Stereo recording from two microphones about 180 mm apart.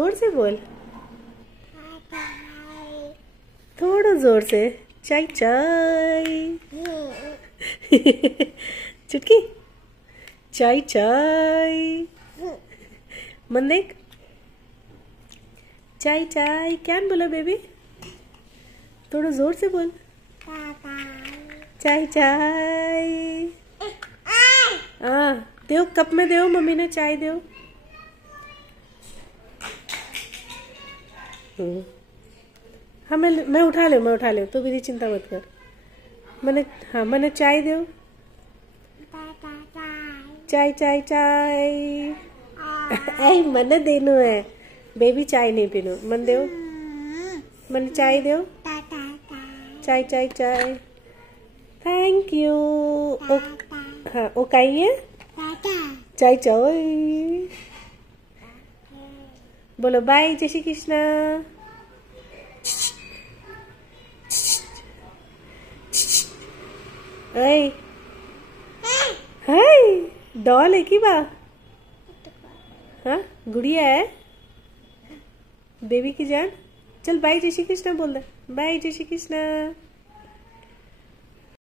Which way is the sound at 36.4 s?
15° left (ahead or behind).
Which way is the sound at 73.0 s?
10° left (ahead or behind).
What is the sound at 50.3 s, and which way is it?
A woman's voice, 15° left (ahead or behind).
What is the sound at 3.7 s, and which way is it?
Speech, 10° left (ahead or behind).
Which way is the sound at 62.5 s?
15° left (ahead or behind).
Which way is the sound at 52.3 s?
15° left (ahead or behind).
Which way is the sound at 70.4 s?
10° left (ahead or behind).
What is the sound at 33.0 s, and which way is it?
A man's voice, 20° left (ahead or behind).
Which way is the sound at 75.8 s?
15° left (ahead or behind).